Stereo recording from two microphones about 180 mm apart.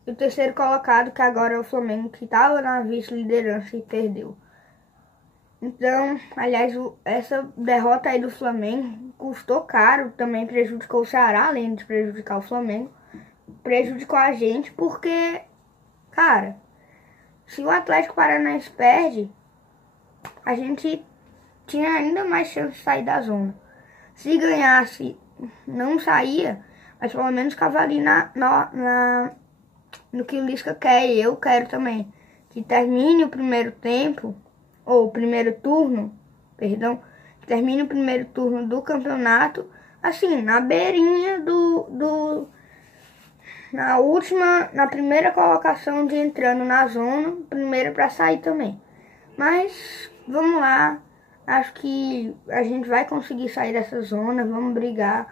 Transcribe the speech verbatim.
O terceiro colocado, que agora é o Flamengo, que estava na vice-liderança e perdeu. Então, aliás, essa derrota aí do Flamengo custou caro, também prejudicou o Ceará, além de prejudicar o Flamengo. Prejudicou a gente porque, cara, se o Atlético Paranaense perde, a gente tinha ainda mais chance de sair da zona. Se ganhasse, não saía, mas pelo menos ficava ali na, na, na, no que o Lisca quer e eu quero também. Que termine o primeiro tempo, ou o primeiro turno, perdão, que termine o primeiro turno do campeonato, assim, na beirinha do, do na última, na primeira colocação de entrando na zona, primeira para sair também. Mas, vamos lá, acho que a gente vai conseguir sair dessa zona, vamos brigar.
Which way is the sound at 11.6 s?
60° right (ahead or behind).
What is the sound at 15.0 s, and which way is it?
A woman's voice, centre (ahead or behind).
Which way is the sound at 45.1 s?
60° right (ahead or behind).